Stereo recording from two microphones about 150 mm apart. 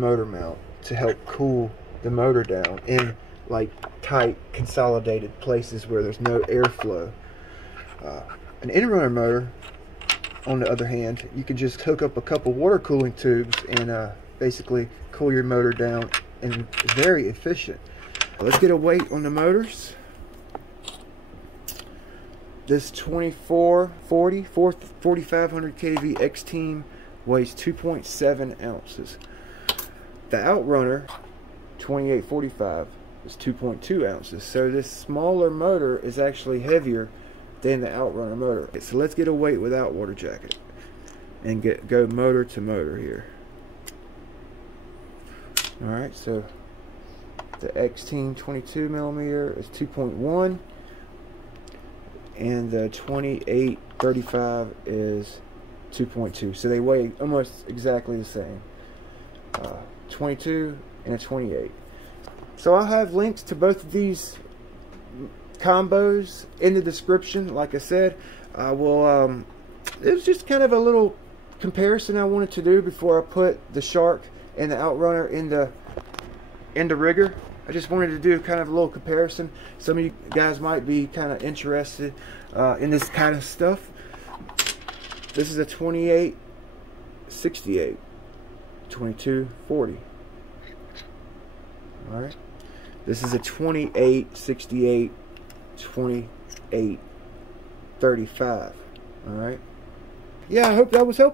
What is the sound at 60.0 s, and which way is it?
Speech, 35° right (ahead or behind).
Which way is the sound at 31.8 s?
30° right (ahead or behind).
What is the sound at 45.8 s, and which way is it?
Speech, 55° right (ahead or behind).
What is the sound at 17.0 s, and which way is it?
Speech, 35° left (ahead or behind).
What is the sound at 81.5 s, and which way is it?
Speech, 55° right (ahead or behind).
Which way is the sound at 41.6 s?
90° right.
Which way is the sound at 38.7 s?
75° right (ahead or behind).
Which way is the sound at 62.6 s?
25° right (ahead or behind).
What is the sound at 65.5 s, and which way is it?
Speech, 25° right (ahead or behind).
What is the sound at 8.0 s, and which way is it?
Speech, 35° left (ahead or behind).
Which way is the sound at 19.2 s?
90° right.